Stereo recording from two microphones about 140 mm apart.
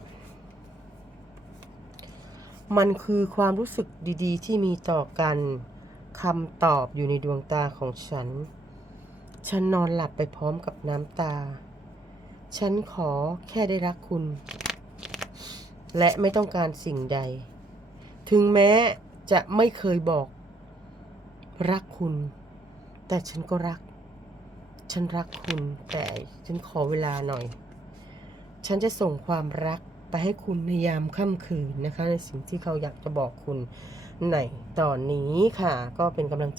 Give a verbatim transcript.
มันคือความรู้สึกดีๆที่มีต่อกันคำตอบอยู่ในดวงตาของฉันฉันนอนหลับไปพร้อมกับน้ำตาฉันขอแค่ได้รักคุณและไม่ต้องการสิ่งใดถึงแม้จะไม่เคยบอกรักคุณแต่ฉันก็รักฉันรักคุณแต่ฉันขอเวลาหน่อยฉันจะส่งความรักไปให้คุณในยามค่ำคืนนะคะในสิ่งที่เขาอยากจะบอกคุณในตอนนี้ค่ะก็เป็นกำลังใจ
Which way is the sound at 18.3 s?
30° right (ahead or behind).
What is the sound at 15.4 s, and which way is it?
Speech, 30° right (ahead or behind).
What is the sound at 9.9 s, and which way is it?
Speech, 35° right (ahead or behind).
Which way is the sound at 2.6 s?
20° right (ahead or behind).